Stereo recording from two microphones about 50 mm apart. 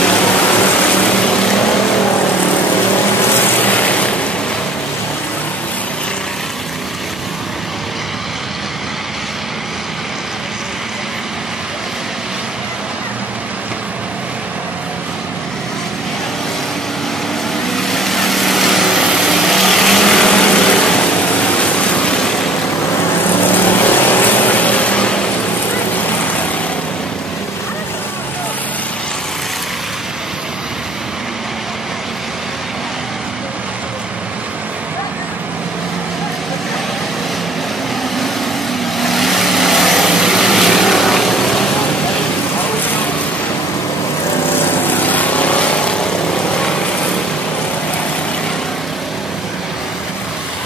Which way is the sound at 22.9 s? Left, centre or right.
Left.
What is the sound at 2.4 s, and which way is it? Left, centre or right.
Vehicle, left.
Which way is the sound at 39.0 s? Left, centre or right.
Centre.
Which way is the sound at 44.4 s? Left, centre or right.
Left.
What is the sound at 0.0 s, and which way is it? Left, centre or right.
Vehicle, left.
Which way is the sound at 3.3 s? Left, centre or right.
Left.